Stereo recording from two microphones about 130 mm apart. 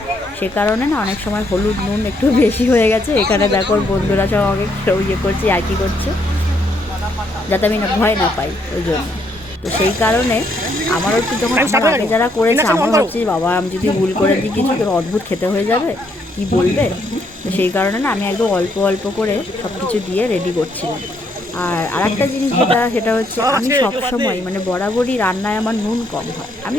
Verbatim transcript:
সে কারণে না অনেক সময় হলুদ নুন একটু বেশি হয়ে গেছে। এখানে দেখো বন্ধুরা সব আমাকে ইয়ে করছে, আর কি করছে, যাতে আমি না ভয় না পাই ওই জন্য। তো সেই কারণে আমারও একটু যখন আমার আগে যারা করেছে আমার ভাবছি বাবা আমি যদি ভুল করে দিই কিছু তোর অদ্ভুত খেতে হয়ে যাবে, কি বলবে। তো সেই কারণে না আমি একদম অল্প অল্প করে সব কিছু দিয়ে রেডি করছিলাম। আর আরেকটা জিনিস যেটা সেটা হচ্ছে আমি সবসময় মানে বরাবরই রান্নায় আমার নুন কম হয়। আমি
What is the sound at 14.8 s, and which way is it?
Speech, 15° left (ahead or behind).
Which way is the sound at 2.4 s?
15° left (ahead or behind).